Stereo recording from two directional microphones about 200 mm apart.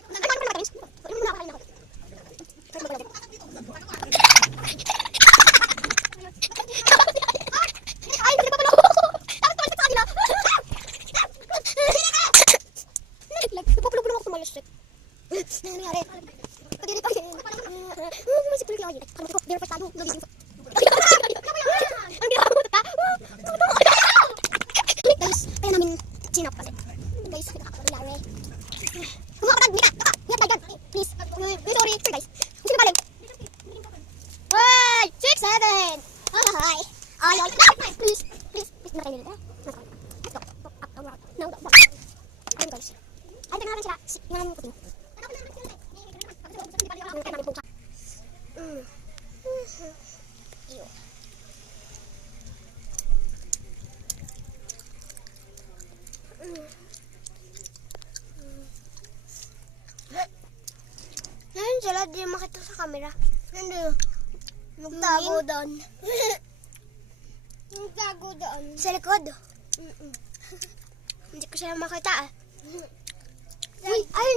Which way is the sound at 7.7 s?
5° right (ahead or behind).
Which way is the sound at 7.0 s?
20° left (ahead or behind).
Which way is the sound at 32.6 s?
10° left (ahead or behind).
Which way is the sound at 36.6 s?
20° right (ahead or behind).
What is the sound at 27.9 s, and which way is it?
Chicken, 20° left (ahead or behind).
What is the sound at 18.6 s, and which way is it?
Speech, 10° left (ahead or behind).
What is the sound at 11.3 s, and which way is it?
Dog, 10° left (ahead or behind).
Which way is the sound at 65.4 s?
5° left (ahead or behind).